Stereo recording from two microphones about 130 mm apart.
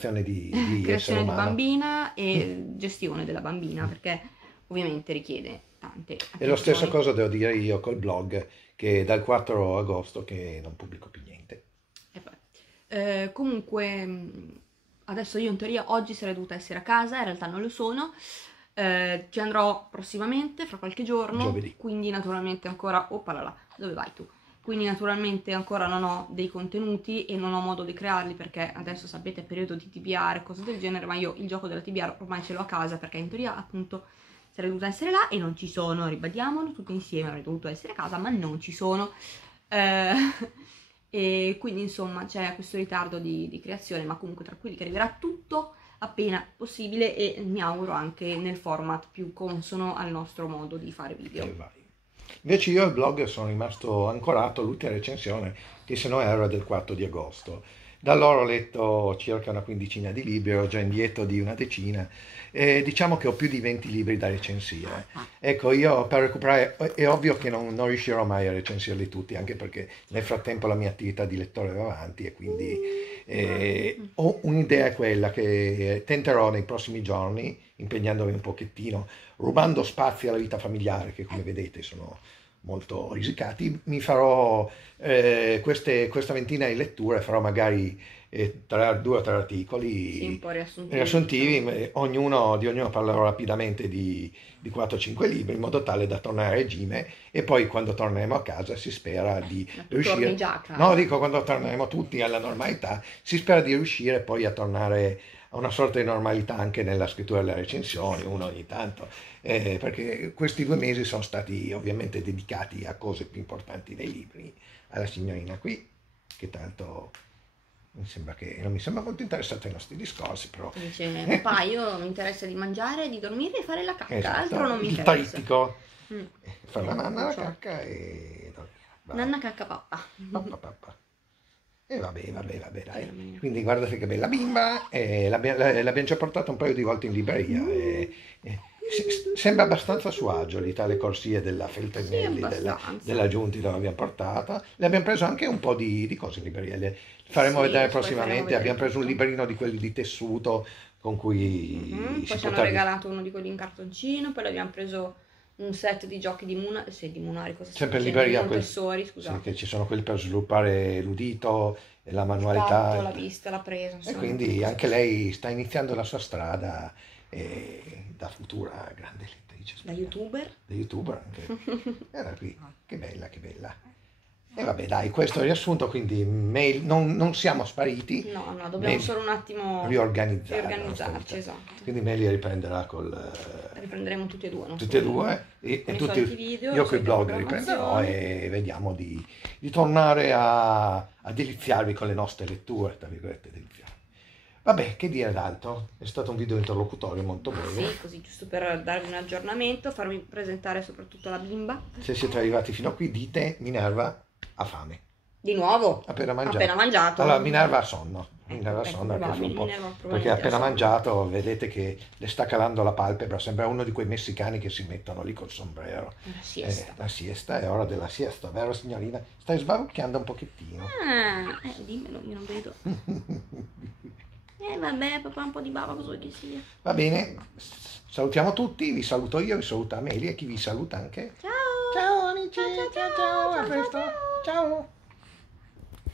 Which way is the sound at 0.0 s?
10° left (ahead or behind).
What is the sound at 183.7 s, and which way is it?
Speech, 15° right (ahead or behind).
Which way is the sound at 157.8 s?
5° left (ahead or behind).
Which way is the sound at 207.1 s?
5° left (ahead or behind).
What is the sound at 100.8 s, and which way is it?
A man's voice, 5° left (ahead or behind).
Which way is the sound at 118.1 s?
10° left (ahead or behind).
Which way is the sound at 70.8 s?
5° left (ahead or behind).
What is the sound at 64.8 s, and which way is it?
Speech, 10° right (ahead or behind).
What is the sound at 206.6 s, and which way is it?
Speech, 15° right (ahead or behind).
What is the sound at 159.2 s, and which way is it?
A man's voice, 5° left (ahead or behind).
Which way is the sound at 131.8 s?
5° left (ahead or behind).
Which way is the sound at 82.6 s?
Centre (ahead or behind).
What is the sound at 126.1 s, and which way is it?
A woman's voice, 15° right (ahead or behind).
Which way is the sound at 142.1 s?
15° right (ahead or behind).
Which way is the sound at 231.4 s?
10° right (ahead or behind).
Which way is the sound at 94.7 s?
5° left (ahead or behind).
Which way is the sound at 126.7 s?
5° left (ahead or behind).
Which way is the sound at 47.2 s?
15° right (ahead or behind).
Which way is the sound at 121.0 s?
15° right (ahead or behind).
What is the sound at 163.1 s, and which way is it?
Speech, 10° right (ahead or behind).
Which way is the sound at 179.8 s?
5° left (ahead or behind).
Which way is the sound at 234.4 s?
5° left (ahead or behind).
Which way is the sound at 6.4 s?
10° left (ahead or behind).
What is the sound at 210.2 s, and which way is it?
Speech, 5° left (ahead or behind).